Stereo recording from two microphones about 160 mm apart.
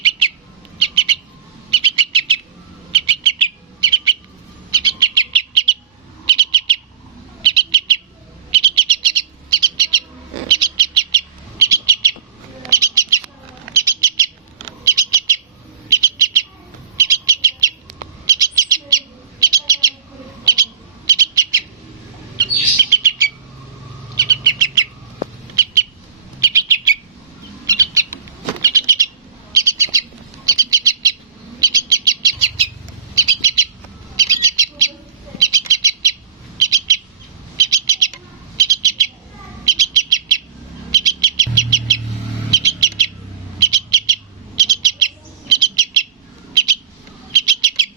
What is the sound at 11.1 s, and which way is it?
Bird, 20° right (ahead or behind).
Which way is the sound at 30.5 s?
20° right (ahead or behind).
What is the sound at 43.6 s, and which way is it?
Bird, 25° right (ahead or behind).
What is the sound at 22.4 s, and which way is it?
Chirp, 20° right (ahead or behind).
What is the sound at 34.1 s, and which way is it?
Bird, 20° right (ahead or behind).